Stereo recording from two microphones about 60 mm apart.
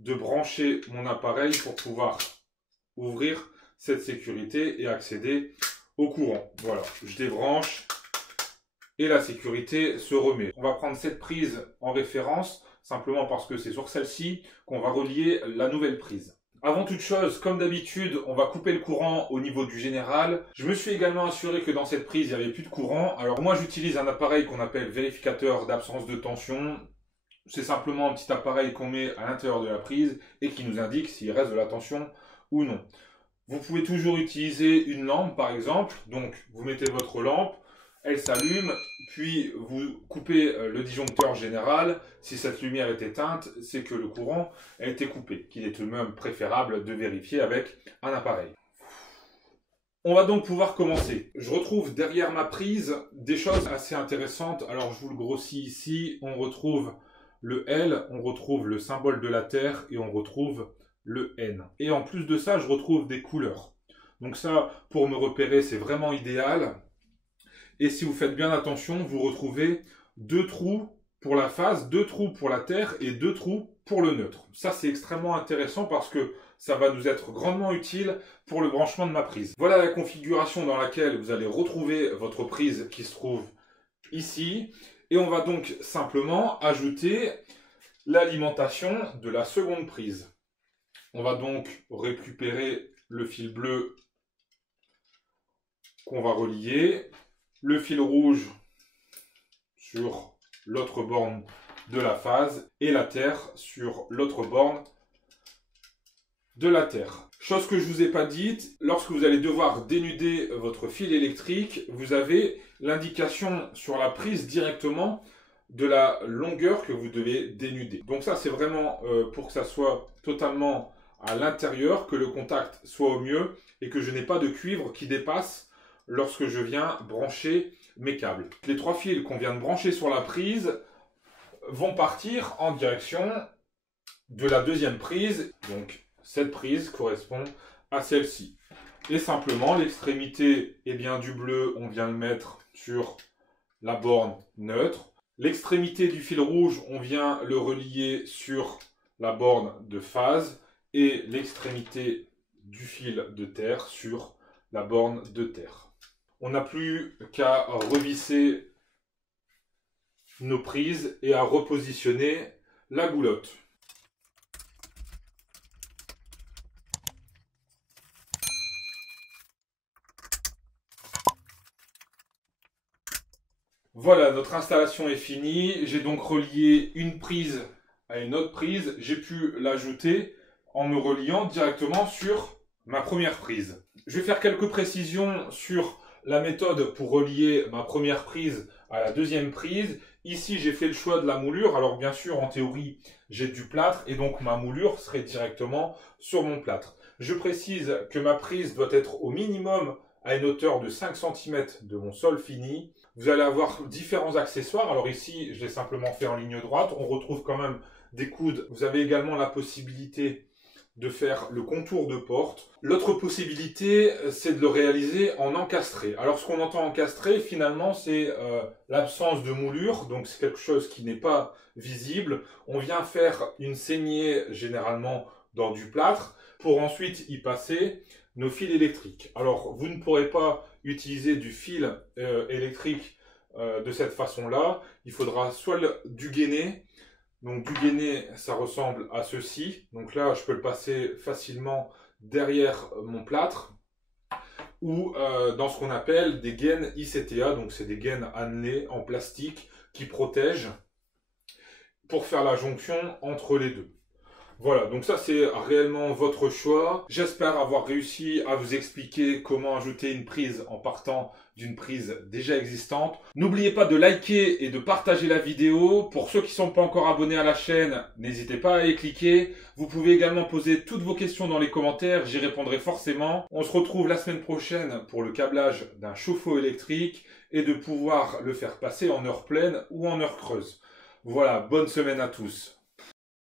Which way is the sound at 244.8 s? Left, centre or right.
Left.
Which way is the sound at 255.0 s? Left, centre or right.
Centre.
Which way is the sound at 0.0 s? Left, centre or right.
Centre.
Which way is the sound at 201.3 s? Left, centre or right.
Left.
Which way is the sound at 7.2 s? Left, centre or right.
Centre.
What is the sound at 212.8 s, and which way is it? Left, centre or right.
Speech, left.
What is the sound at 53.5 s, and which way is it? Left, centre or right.
Speech, centre.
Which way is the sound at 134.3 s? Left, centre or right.
Centre.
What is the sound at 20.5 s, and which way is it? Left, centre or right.
Speech, left.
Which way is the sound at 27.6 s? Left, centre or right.
Centre.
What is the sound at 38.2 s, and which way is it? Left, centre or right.
Speech, centre.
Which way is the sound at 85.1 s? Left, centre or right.
Left.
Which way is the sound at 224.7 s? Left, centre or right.
Centre.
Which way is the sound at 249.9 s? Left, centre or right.
Left.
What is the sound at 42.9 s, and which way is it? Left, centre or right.
Speech, centre.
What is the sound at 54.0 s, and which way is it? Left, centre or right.
Speech, centre.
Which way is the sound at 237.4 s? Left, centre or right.
Left.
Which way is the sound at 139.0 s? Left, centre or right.
Left.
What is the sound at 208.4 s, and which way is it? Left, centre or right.
Speech, centre.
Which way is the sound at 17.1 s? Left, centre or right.
Centre.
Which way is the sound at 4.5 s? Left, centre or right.
Left.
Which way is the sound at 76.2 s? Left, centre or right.
Left.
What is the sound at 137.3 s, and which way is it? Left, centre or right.
Speech, centre.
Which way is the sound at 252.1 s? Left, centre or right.
Left.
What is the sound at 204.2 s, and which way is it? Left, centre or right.
Speech, left.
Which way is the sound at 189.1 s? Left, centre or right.
Centre.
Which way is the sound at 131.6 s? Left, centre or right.
Left.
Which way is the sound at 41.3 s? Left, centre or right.
Left.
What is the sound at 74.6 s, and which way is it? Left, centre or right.
Speech, centre.